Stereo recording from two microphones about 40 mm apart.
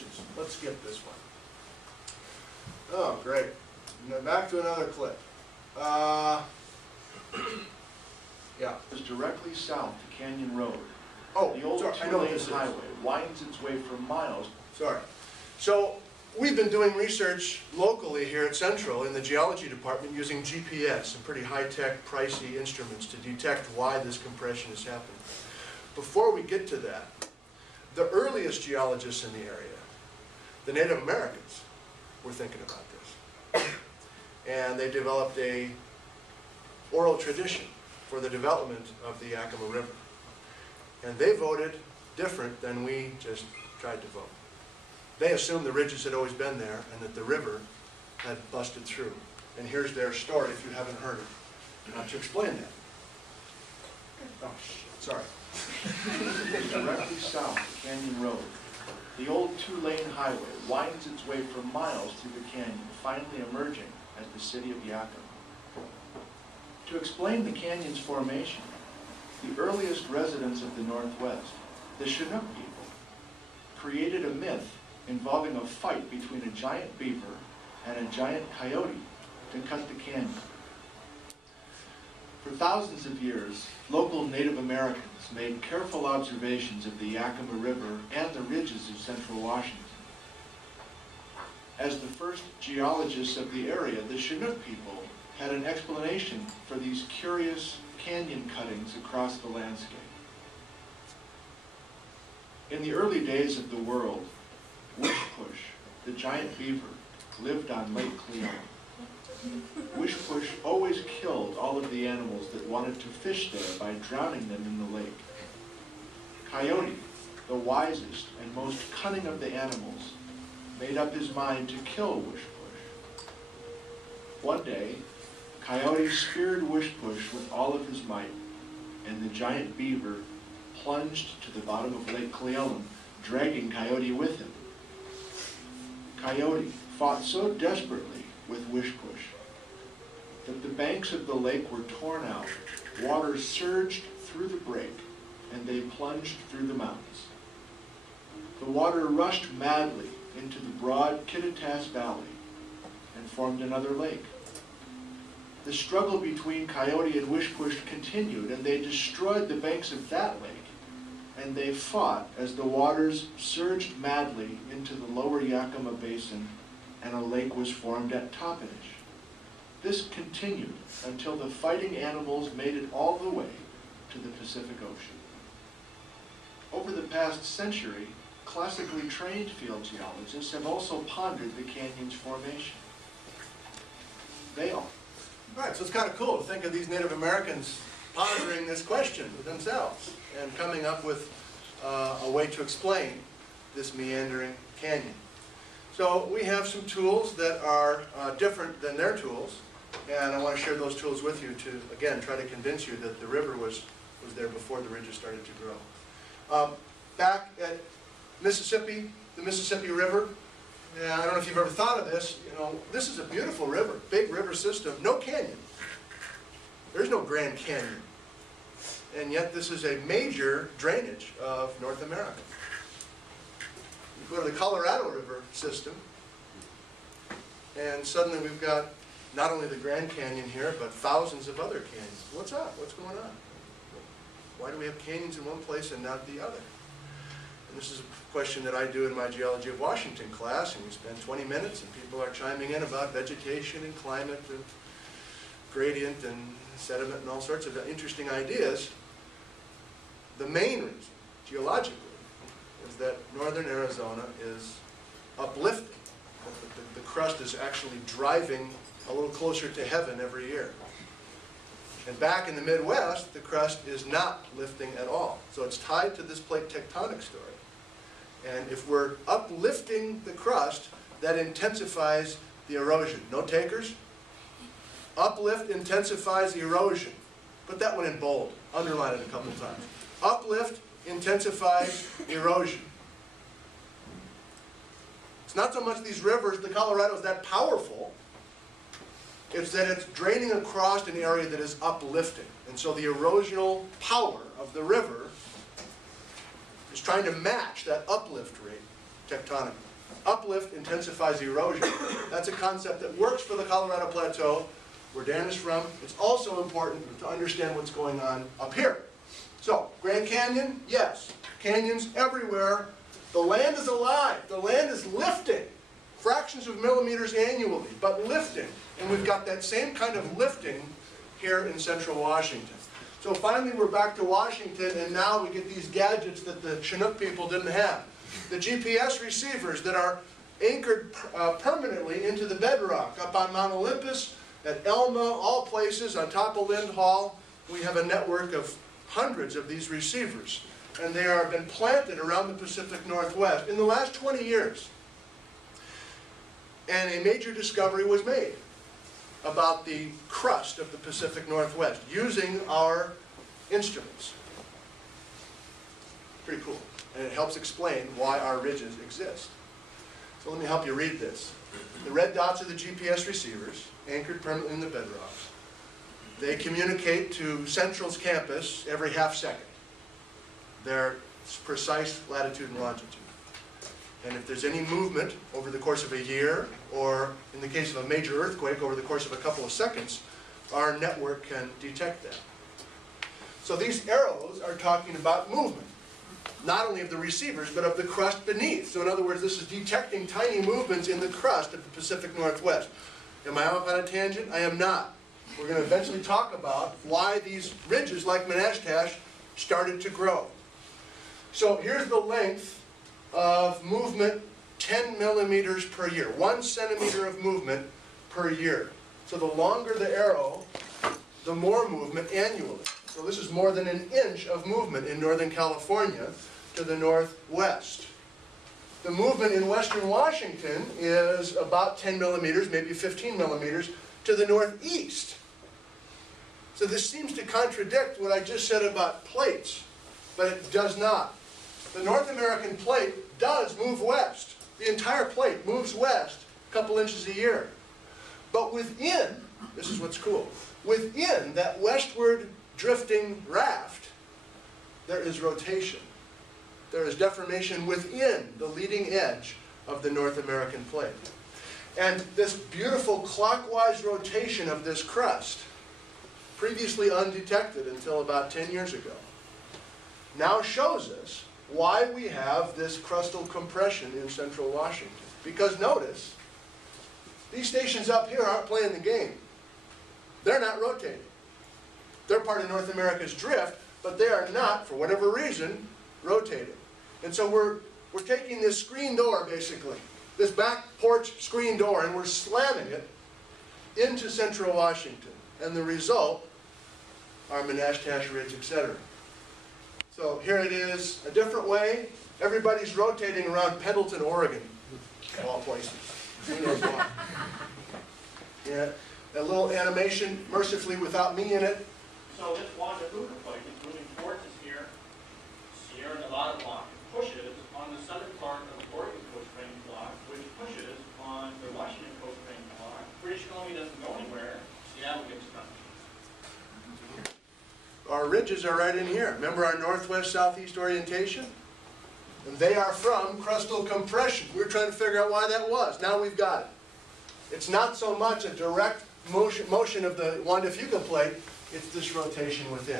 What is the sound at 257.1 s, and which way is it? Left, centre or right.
Speech, centre.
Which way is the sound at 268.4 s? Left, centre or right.
Centre.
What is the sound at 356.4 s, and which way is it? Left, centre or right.
Speech, centre.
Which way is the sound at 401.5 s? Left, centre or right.
Centre.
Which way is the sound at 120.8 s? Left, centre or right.
Centre.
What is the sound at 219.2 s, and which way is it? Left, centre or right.
A man's voice, centre.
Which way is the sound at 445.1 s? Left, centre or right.
Centre.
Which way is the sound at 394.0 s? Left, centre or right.
Centre.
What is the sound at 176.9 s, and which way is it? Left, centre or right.
A man's voice, centre.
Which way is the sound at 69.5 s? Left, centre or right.
Centre.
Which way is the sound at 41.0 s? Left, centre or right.
Centre.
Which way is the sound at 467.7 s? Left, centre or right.
Centre.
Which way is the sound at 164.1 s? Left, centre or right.
Centre.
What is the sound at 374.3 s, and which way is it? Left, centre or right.
Speech, centre.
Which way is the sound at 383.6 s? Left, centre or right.
Centre.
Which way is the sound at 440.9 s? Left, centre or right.
Centre.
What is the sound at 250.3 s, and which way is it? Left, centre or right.
A man's voice, centre.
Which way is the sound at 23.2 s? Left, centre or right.
Centre.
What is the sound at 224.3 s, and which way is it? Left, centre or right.
A man's voice, centre.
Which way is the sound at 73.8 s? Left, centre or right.
Centre.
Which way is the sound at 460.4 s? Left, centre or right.
Centre.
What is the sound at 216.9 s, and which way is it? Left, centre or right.
A man's voice, centre.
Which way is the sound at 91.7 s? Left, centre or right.
Centre.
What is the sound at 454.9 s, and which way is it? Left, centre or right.
Speech, centre.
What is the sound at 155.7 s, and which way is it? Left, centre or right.
A man's voice, centre.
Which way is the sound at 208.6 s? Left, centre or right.
Centre.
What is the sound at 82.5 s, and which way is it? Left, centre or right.
A man's voice, centre.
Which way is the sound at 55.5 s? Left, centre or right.
Centre.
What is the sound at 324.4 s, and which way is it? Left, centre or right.
A man's voice, centre.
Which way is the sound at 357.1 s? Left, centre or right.
Centre.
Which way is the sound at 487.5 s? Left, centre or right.
Centre.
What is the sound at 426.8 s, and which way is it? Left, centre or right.
A man's voice, centre.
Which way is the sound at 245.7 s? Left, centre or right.
Centre.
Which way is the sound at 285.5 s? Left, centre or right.
Centre.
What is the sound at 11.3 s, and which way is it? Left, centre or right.
A man's voice, centre.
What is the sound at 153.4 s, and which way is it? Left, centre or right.
A man's voice, centre.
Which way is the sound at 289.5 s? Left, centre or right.
Centre.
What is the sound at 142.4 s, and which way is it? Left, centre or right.
Speech, right.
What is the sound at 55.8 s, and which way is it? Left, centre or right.
Speech, centre.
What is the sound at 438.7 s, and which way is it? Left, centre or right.
A man's voice, centre.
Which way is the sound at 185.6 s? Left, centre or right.
Centre.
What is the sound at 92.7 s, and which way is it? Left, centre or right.
A man's voice, centre.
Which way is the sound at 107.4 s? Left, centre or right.
Centre.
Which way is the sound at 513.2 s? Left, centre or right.
Centre.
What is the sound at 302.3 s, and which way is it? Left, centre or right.
Speech, centre.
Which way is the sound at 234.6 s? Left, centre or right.
Centre.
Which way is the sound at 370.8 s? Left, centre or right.
Centre.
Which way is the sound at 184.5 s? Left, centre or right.
Centre.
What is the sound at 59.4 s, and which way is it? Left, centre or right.
Speech, centre.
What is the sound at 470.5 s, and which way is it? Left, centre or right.
Speech, centre.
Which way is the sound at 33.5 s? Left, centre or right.
Left.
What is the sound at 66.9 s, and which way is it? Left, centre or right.
Speech, centre.